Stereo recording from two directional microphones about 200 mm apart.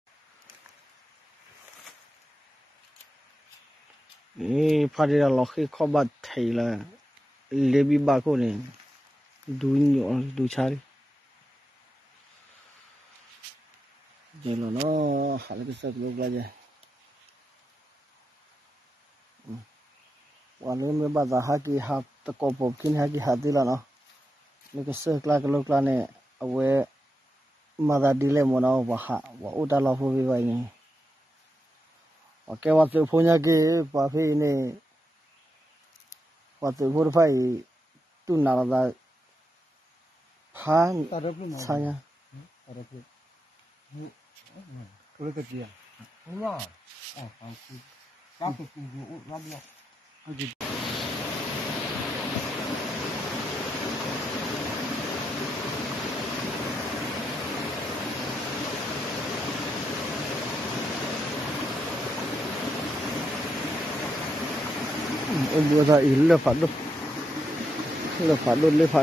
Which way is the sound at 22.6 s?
15° right (ahead or behind).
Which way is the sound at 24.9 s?
15° right (ahead or behind).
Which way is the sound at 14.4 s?
30° right (ahead or behind).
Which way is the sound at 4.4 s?
Centre (ahead or behind).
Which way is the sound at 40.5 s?
15° right (ahead or behind).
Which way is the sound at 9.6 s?
Centre (ahead or behind).